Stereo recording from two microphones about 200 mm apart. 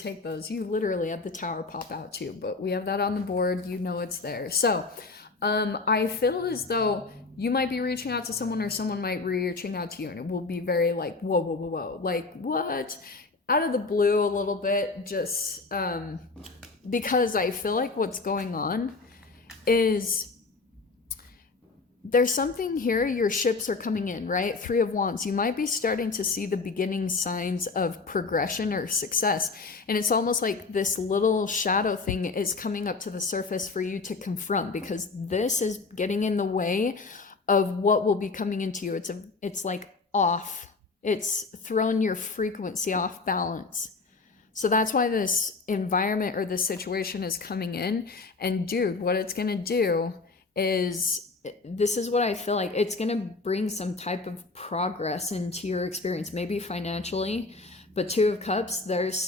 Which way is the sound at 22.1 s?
45° left (ahead or behind).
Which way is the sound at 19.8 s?
45° left (ahead or behind).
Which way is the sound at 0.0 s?
50° left (ahead or behind).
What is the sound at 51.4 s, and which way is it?
Speech, 35° left (ahead or behind).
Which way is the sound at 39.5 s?
40° left (ahead or behind).